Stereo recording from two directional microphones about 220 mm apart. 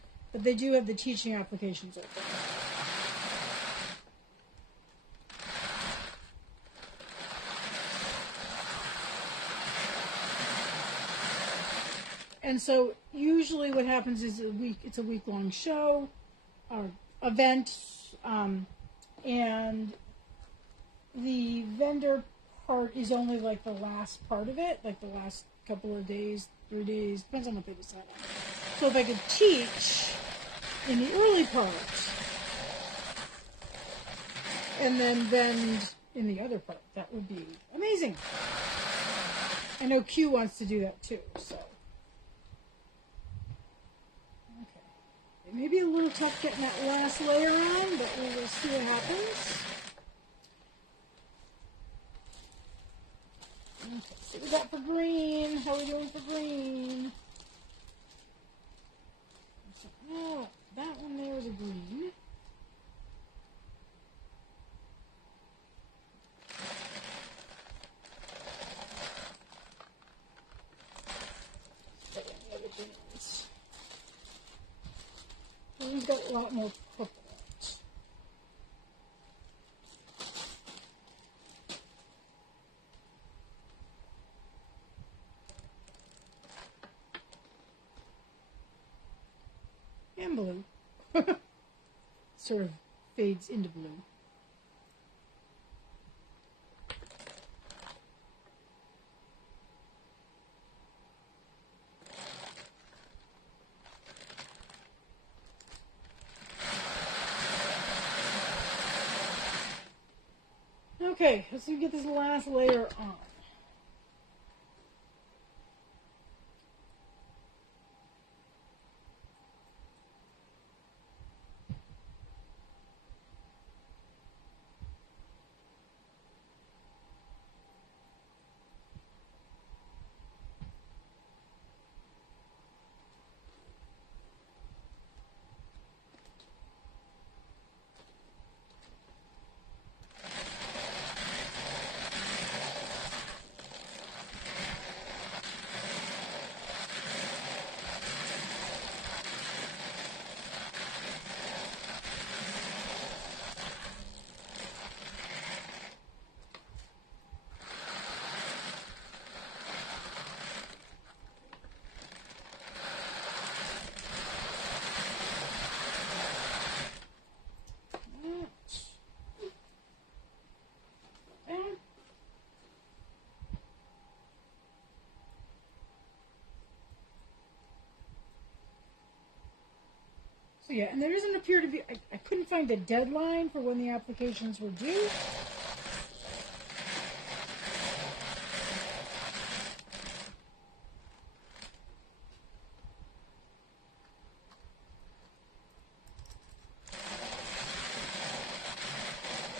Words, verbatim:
But they do have the teaching applications open. And so usually what happens is a week, it's a week-long show or event, um, and the vendor part is only like the last part of it, like the last couple of days, three days, depends on what they decide on. So if I could teach in the early part and then vend in the other part, that would be amazing. I know Q wants to do that too, so. Maybe a little tough getting that last layer on, but we will see what happens. Okay, so we got for green. How are we doing for green? Oh, that one there was a green. He's got a lot more purple. And blue. Sort of fades into blue. Okay, let's see if we get this last layer on. Yeah, and there doesn't appear to be, I, I couldn't find a deadline for when the applications were due.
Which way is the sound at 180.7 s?
35° right (ahead or behind).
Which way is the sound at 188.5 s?
Centre (ahead or behind).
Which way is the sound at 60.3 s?
30° right (ahead or behind).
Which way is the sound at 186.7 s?
Centre (ahead or behind).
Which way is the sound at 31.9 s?
Centre (ahead or behind).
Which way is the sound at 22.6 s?
30° right (ahead or behind).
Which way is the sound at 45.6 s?
35° right (ahead or behind).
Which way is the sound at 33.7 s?
Centre (ahead or behind).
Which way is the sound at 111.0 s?
35° right (ahead or behind).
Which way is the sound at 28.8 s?
40° right (ahead or behind).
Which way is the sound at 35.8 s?
40° right (ahead or behind).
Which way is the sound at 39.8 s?
35° right (ahead or behind).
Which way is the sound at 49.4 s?
Centre (ahead or behind).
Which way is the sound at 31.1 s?
35° right (ahead or behind).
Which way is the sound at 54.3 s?
25° right (ahead or behind).